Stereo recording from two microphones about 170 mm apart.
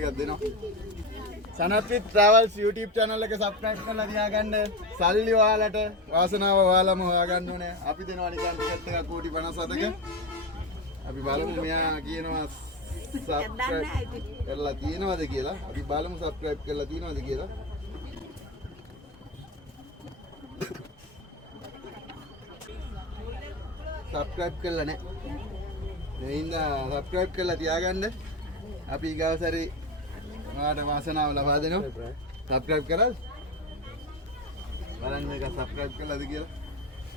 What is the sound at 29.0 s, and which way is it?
Speech, 45° right (ahead or behind).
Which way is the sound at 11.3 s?
40° right (ahead or behind).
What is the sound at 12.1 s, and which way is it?
Speech, 55° right (ahead or behind).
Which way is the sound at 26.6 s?
35° right (ahead or behind).